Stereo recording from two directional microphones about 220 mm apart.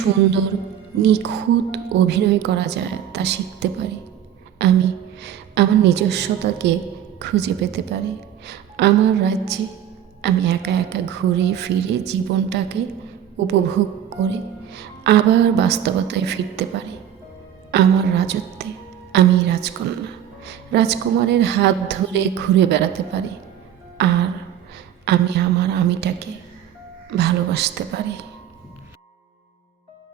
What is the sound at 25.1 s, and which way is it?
A woman's voice, 50° right (ahead or behind).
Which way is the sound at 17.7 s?
50° right (ahead or behind).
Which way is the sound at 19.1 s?
50° right (ahead or behind).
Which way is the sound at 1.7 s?
50° right (ahead or behind).